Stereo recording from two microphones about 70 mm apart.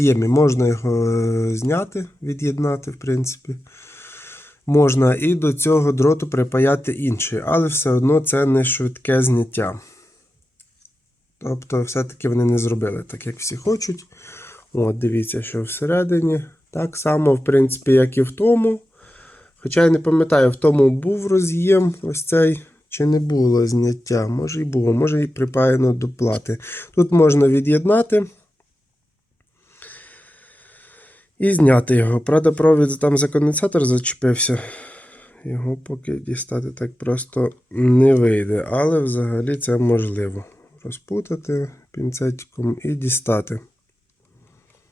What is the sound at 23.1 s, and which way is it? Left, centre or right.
Speech, left.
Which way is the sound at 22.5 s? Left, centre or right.
Left.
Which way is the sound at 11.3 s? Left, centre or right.
Left.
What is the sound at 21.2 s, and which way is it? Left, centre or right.
Speech, left.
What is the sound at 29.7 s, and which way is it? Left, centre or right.
Speech, left.